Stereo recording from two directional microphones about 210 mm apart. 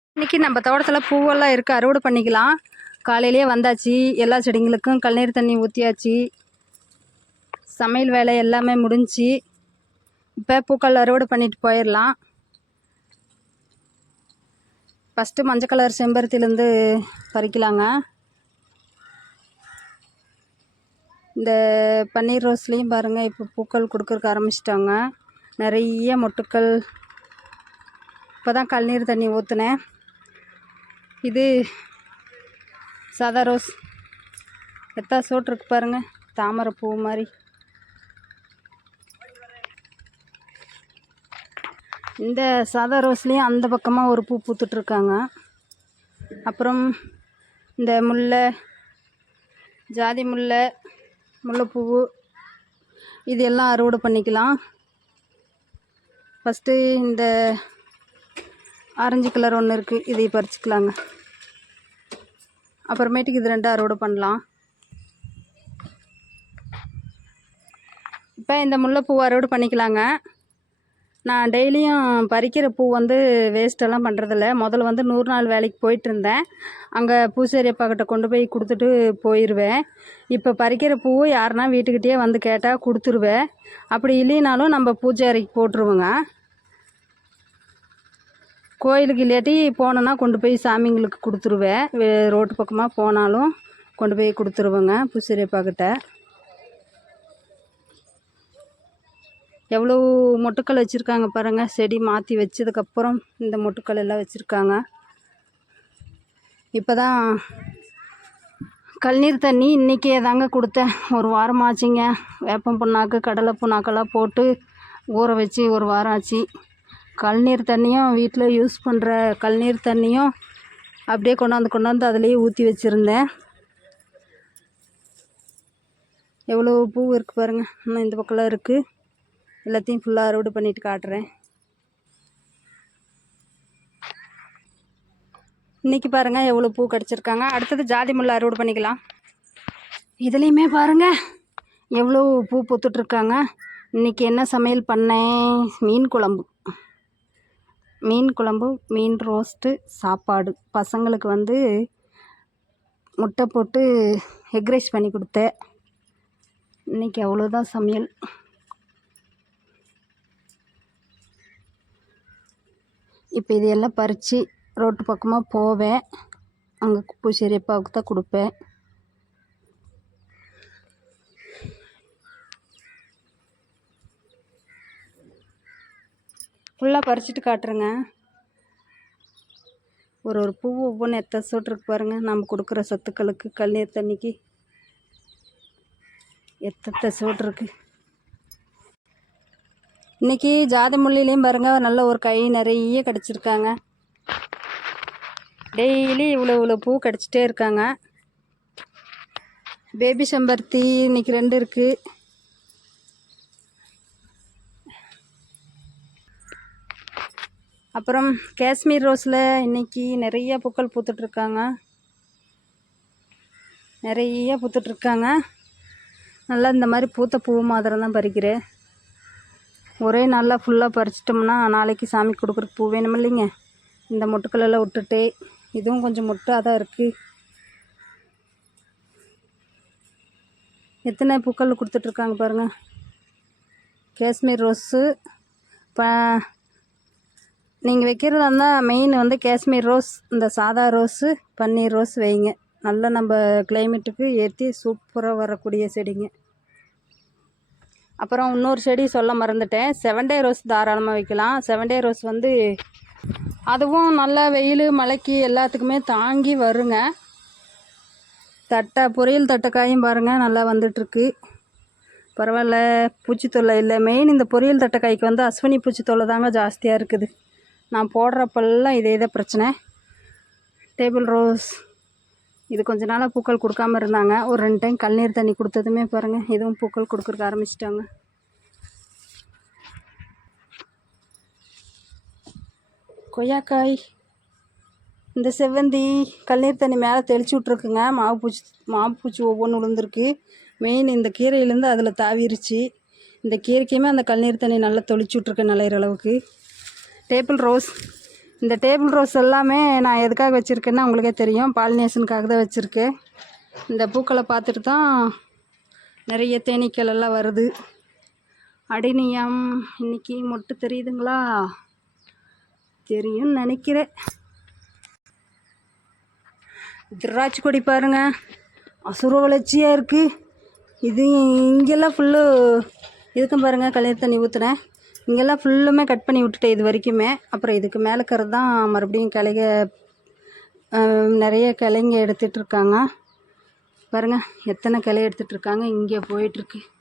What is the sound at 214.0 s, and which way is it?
Speech, 10° right (ahead or behind).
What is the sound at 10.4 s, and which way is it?
A woman's voice, 5° right (ahead or behind).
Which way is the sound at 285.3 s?
10° right (ahead or behind).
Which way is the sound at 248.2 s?
5° right (ahead or behind).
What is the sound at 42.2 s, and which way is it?
Speech, 10° right (ahead or behind).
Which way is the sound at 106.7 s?
15° right (ahead or behind).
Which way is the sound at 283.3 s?
20° right (ahead or behind).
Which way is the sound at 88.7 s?
5° right (ahead or behind).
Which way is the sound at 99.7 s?
5° right (ahead or behind).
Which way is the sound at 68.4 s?
10° right (ahead or behind).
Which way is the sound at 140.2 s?
5° right (ahead or behind).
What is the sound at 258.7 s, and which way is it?
Speech, 10° right (ahead or behind).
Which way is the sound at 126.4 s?
15° right (ahead or behind).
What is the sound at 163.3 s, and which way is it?
Speech, 20° right (ahead or behind).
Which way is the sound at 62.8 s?
15° right (ahead or behind).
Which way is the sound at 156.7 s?
5° right (ahead or behind).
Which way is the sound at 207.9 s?
15° right (ahead or behind).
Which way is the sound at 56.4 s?
10° right (ahead or behind).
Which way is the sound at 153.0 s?
15° right (ahead or behind).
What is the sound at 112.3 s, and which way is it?
Speech, 10° right (ahead or behind).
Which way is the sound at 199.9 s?
15° right (ahead or behind).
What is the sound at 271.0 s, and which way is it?
A woman's voice, 10° right (ahead or behind).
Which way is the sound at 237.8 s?
15° right (ahead or behind).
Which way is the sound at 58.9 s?
10° right (ahead or behind).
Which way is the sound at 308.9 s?
10° right (ahead or behind).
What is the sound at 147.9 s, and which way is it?
Speech, 10° right (ahead or behind).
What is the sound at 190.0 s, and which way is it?
Speech, 15° right (ahead or behind).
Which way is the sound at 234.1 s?
15° right (ahead or behind).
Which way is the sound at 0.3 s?
Centre (ahead or behind).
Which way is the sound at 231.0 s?
15° right (ahead or behind).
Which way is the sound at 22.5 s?
20° right (ahead or behind).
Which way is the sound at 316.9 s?
5° right (ahead or behind).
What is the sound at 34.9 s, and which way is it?
Speech, 5° right (ahead or behind).